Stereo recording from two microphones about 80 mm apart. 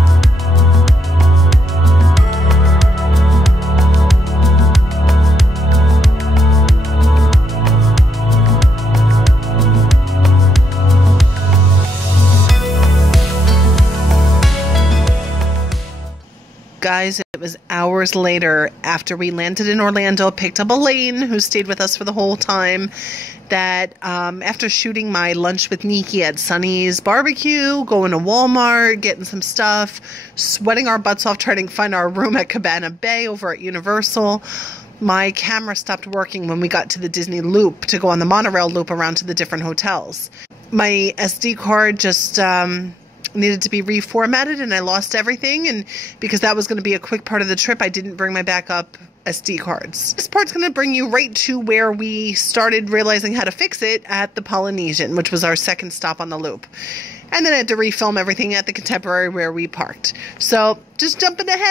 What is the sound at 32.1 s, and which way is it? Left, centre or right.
Speech, centre.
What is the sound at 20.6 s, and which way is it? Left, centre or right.
Speech, right.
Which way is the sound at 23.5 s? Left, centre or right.
Right.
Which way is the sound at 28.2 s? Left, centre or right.
Right.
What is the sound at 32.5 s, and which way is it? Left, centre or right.
Speech, right.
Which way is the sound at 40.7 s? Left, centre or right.
Right.